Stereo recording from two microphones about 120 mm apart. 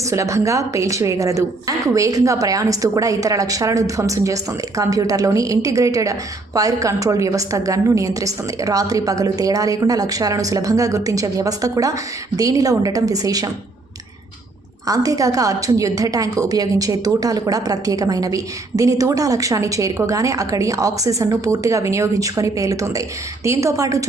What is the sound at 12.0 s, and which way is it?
Speech, 30° right (ahead or behind).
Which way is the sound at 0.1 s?
25° right (ahead or behind).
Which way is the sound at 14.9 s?
30° right (ahead or behind).